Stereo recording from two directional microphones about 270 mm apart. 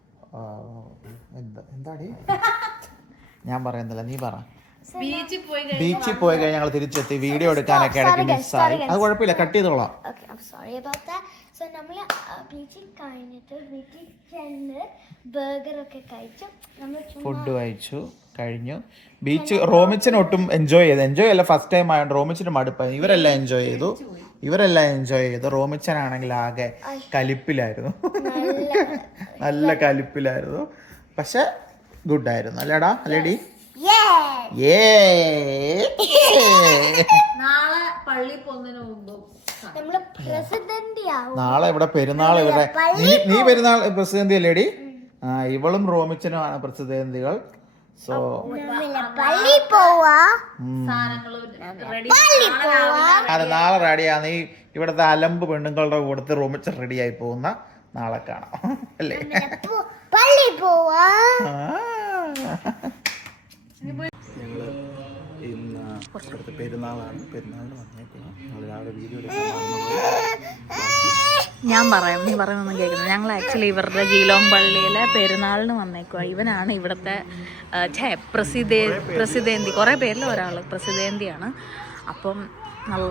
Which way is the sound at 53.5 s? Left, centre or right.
Centre.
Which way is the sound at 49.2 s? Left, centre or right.
Centre.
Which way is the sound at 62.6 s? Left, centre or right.
Centre.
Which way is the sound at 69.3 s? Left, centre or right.
Centre.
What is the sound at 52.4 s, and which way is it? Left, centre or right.
A child's voice, centre.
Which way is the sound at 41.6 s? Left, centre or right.
Centre.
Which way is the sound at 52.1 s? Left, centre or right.
Right.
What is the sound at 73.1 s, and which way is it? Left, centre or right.
Speech, centre.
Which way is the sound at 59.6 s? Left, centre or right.
Centre.